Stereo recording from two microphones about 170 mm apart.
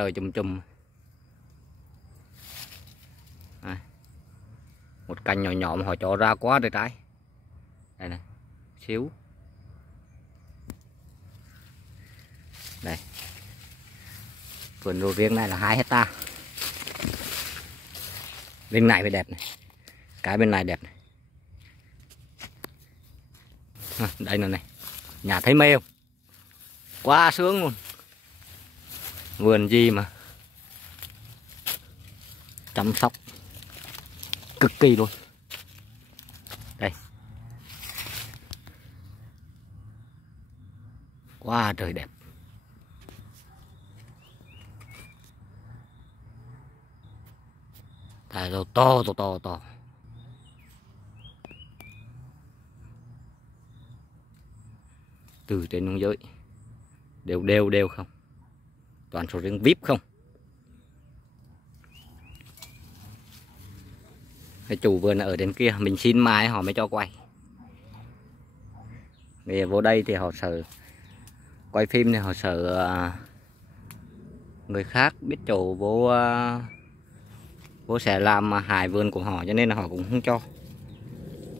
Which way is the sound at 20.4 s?
Centre (ahead or behind).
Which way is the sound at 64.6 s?
5° right (ahead or behind).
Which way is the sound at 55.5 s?
5° left (ahead or behind).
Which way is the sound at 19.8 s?
Centre (ahead or behind).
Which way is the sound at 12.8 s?
Centre (ahead or behind).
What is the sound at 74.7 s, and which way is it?
Speech, centre (ahead or behind).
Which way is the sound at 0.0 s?
Centre (ahead or behind).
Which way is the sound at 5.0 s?
10° left (ahead or behind).